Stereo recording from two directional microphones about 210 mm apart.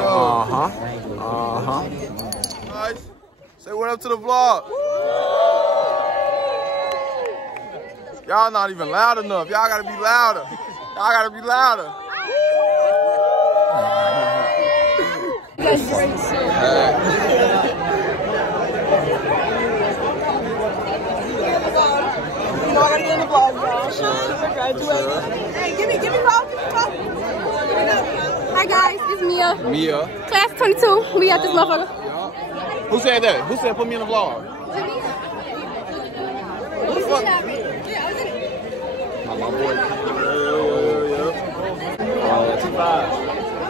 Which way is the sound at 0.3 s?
5° left (ahead or behind).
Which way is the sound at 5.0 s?
25° left (ahead or behind).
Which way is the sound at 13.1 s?
25° left (ahead or behind).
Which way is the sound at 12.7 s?
45° left (ahead or behind).